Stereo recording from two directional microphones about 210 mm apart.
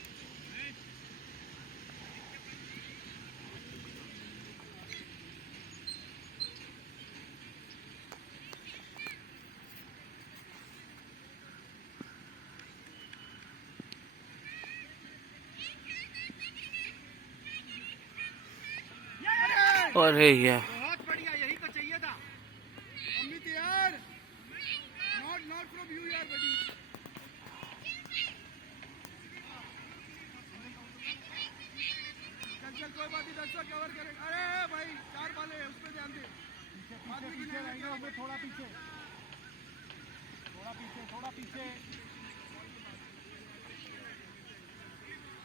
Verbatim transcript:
अरे यार बहुत बढ़िया, यही तो चाहिए था अमित यार। नॉट नॉट फ्रॉम यू यार बड़ी। चल चल कोई बात नहीं, दर्शक कवर करें। अरे भाई चार बाले उस पर ध्यान दे। पीछे रहेंगे हमें, थोड़ा पीछे थोड़ा पीछे थोड़ा पीछे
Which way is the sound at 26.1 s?
20° left (ahead or behind).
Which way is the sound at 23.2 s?
45° left (ahead or behind).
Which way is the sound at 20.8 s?
35° left (ahead or behind).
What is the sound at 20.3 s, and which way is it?
Speech, 15° right (ahead or behind).